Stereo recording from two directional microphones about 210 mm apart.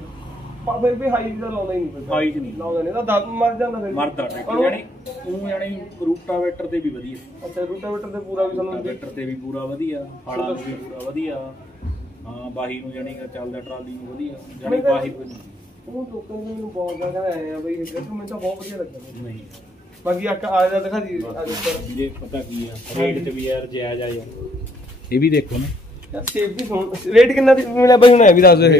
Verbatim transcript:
ਬੇਬੇ ਹਾਈ ਦਾ ਲਾਉਂਦਾ ਹੀ ਨਹੀਂ ਹਾਈ ਚ ਨਹੀਂ ਲਾਉਂਦਾ ਨਹੀਂ ਤਾਂ ਮਰ ਜਾਂਦਾ ਫਿਰ ਮਰਦਾ ਯਾਨੀ ਉਹ ਯਾਨੀ ਰੂਟਾਵੇਟਰ ਤੇ ਵੀ ਵਧੀਆ ਅੱਛਾ ਰੂਟਾਵੇਟਰ ਤੇ ਪੂਰਾ ਵੀ ਸਾਨੂੰ ਰੂਟਾਵੇਟਰ ਤੇ ਵੀ ਪੂਰਾ ਵਧੀਆ ਹਾਲਾ ਨੂੰ ਵੀ ਪੂਰਾ ਵਧੀਆ ਹਾਂ ਬਾਹੀ ਨੂੰ ਯਾਨੀ ਚੱਲਦਾ ਟਰਾਲੀ ਨੂੰ ਵਧੀਆ ਯਾਨੀ ਬਾਹੀ ਉਹ ਲੋਕਾਂ ਨੂੰ ਮੈਨੂੰ ਬਹੁਤ ਜ਼ਿਆਦਾ ਆਏ ਆ ਬਈ ਇਹ ਮੈਨੂੰ ਤਾਂ ਬਹੁਤ ਵਧੀਆ ਲੱਗਦਾ ਨਹੀਂ ਬਾਕੀ ਆ ਆ ਜਾ ਦਿਖਾ ਦੀ ਵੀਰੇ ਪਤਾ ਕੀ ਆ ਰੇਟ ਤੇ ਵੀ ਯਾਰ ਜਾਇਜ਼ ਆ ਇਹ ਵੀ ਦੇਖੋ ਨਾ ਯਾਰ ਸੇਫ ਵੀ ਰੇਟ ਕਿੰਨਾ ਦੀ ਮਿਲਿਆ ਬਈ ਹੁਣ ਇਹ ਵੀ ਦੱਸ ਦੇ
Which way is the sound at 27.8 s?
20° left (ahead or behind).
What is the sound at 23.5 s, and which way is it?
Speech, 20° left (ahead or behind).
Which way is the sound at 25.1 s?
50° left (ahead or behind).